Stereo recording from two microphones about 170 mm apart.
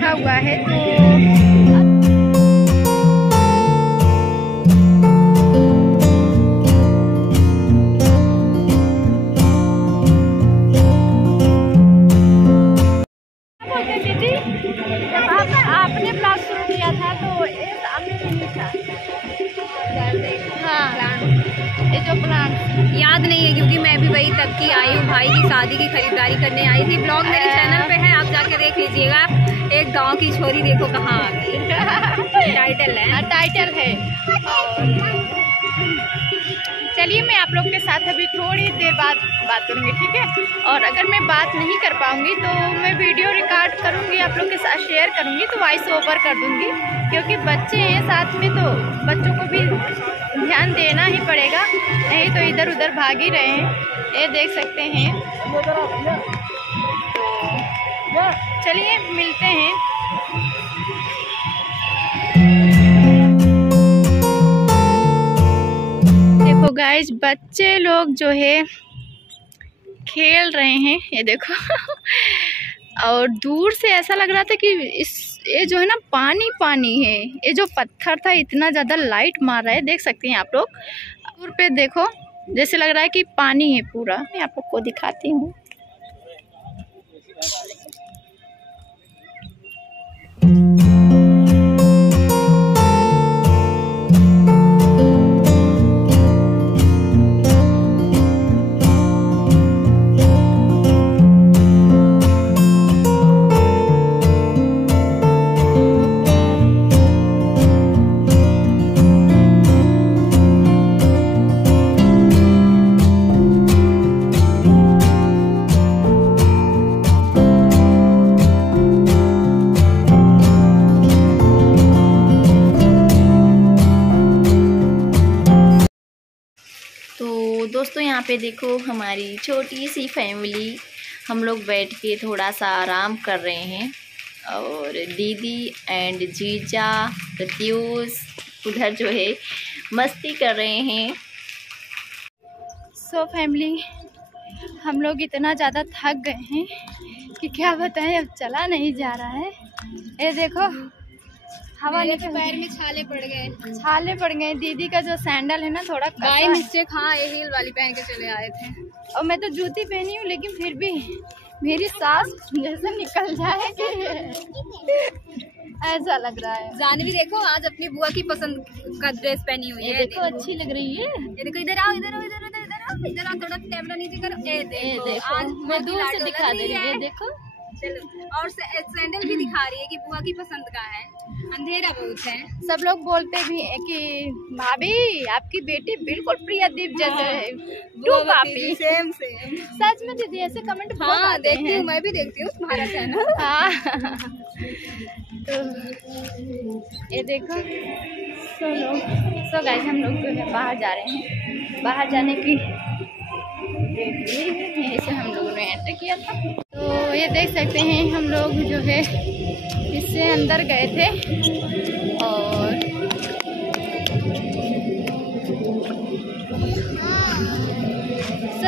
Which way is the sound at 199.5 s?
5° left (ahead or behind).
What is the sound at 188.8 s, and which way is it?
A woman's voice, 15° left (ahead or behind).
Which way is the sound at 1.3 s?
Centre (ahead or behind).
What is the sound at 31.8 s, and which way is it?
A woman's voice, centre (ahead or behind).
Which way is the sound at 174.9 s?
30° right (ahead or behind).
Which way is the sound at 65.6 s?
Centre (ahead or behind).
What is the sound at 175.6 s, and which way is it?
A woman's voice, 30° right (ahead or behind).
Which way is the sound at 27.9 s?
25° left (ahead or behind).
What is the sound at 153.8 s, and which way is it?
A woman's voice, 15° right (ahead or behind).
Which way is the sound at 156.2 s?
40° left (ahead or behind).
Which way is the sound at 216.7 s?
45° left (ahead or behind).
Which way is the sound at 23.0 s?
25° left (ahead or behind).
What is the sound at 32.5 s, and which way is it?
Speech, 35° left (ahead or behind).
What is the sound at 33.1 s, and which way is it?
A woman's voice, centre (ahead or behind).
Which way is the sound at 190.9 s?
30° left (ahead or behind).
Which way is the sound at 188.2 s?
15° right (ahead or behind).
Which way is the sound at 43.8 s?
5° left (ahead or behind).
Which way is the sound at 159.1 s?
5° right (ahead or behind).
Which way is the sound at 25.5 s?
20° left (ahead or behind).